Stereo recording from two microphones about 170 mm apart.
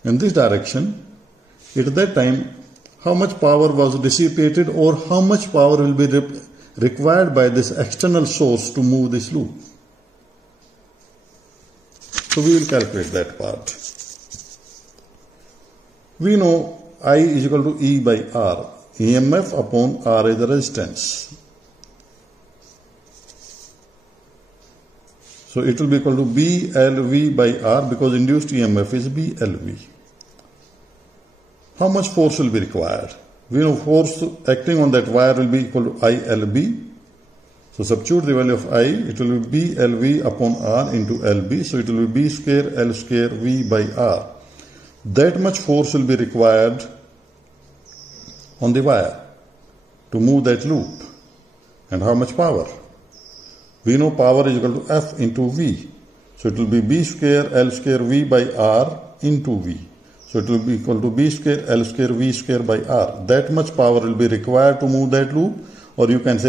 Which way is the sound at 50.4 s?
20° right (ahead or behind).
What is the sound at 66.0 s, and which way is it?
A man's voice, 10° right (ahead or behind).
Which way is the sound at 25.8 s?
15° right (ahead or behind).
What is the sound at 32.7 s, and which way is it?
A man's voice, 20° right (ahead or behind).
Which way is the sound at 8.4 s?
30° right (ahead or behind).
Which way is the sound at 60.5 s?
15° right (ahead or behind).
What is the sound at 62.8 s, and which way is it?
Speech, 20° right (ahead or behind).